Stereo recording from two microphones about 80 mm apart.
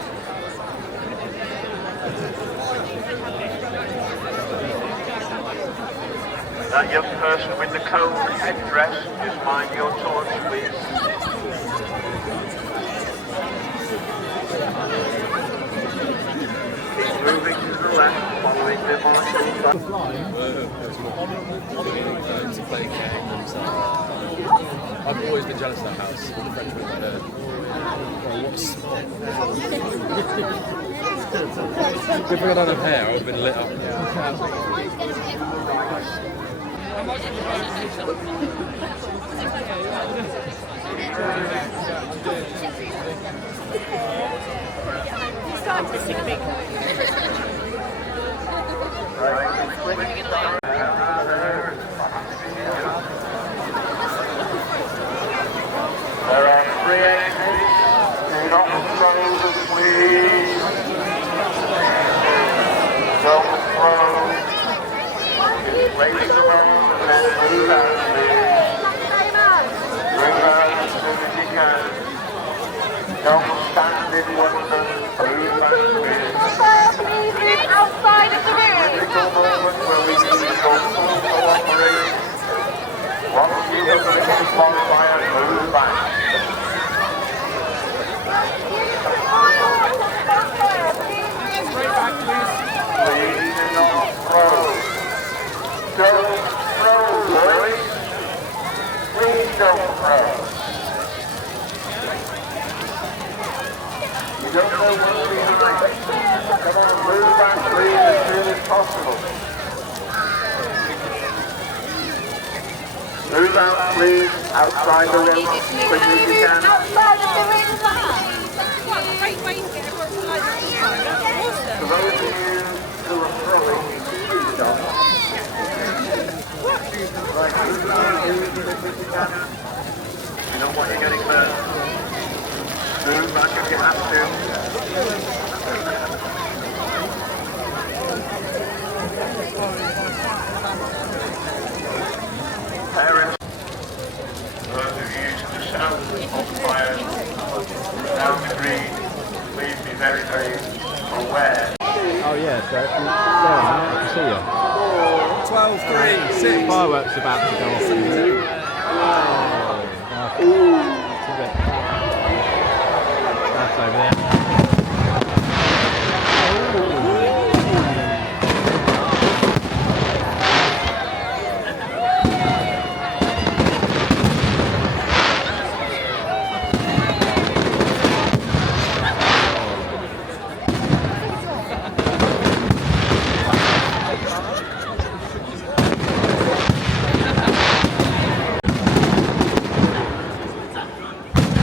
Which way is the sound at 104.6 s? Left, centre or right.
Left.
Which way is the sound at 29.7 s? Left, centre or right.
Right.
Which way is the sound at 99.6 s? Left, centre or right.
Left.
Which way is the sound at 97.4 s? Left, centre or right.
Left.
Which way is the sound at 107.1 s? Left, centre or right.
Left.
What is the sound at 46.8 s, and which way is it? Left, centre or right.
Speech, right.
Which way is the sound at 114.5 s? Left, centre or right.
Left.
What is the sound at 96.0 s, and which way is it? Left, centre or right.
Speech, left.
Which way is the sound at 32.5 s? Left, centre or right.
Left.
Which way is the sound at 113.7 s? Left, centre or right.
Right.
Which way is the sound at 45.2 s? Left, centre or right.
Centre.